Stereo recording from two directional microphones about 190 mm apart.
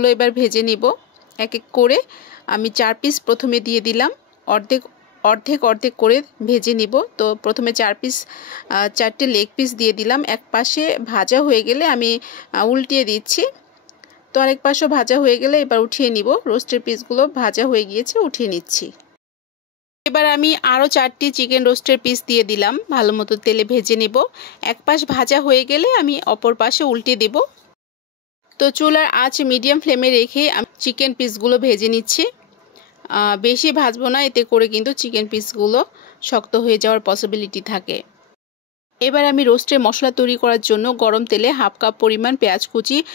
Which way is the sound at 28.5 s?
45° left (ahead or behind).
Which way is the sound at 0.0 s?
50° left (ahead or behind).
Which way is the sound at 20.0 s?
55° left (ahead or behind).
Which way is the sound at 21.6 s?
50° left (ahead or behind).